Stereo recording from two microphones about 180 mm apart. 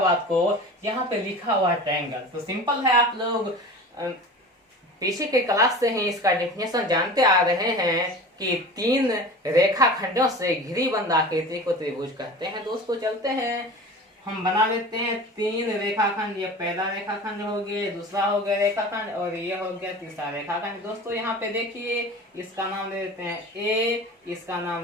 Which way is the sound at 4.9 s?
20° right (ahead or behind).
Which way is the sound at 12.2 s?
25° right (ahead or behind).